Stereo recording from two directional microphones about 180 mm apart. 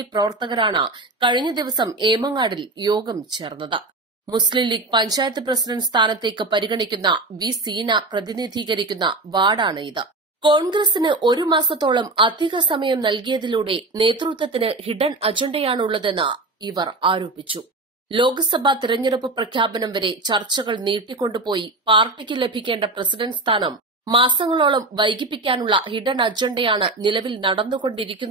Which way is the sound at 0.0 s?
25° right (ahead or behind).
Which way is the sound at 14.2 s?
25° right (ahead or behind).